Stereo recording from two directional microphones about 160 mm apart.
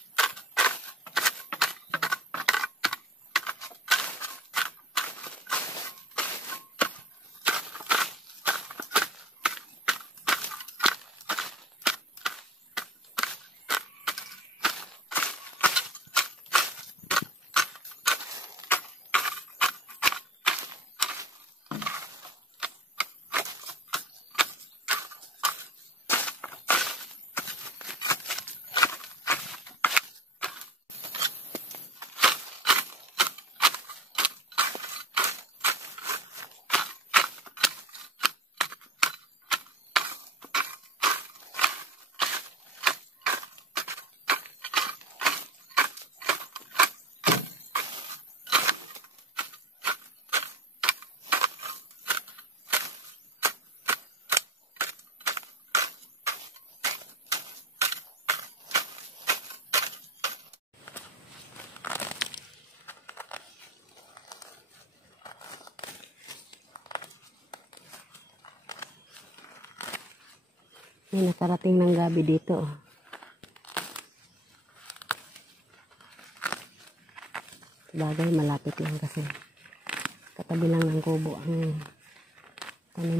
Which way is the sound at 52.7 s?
15° right (ahead or behind).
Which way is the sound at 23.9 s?
Centre (ahead or behind).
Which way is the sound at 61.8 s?
10° left (ahead or behind).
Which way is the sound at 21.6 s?
10° right (ahead or behind).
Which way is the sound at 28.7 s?
20° left (ahead or behind).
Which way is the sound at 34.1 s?
5° right (ahead or behind).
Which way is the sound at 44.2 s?
10° right (ahead or behind).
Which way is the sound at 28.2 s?
5° left (ahead or behind).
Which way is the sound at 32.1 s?
Centre (ahead or behind).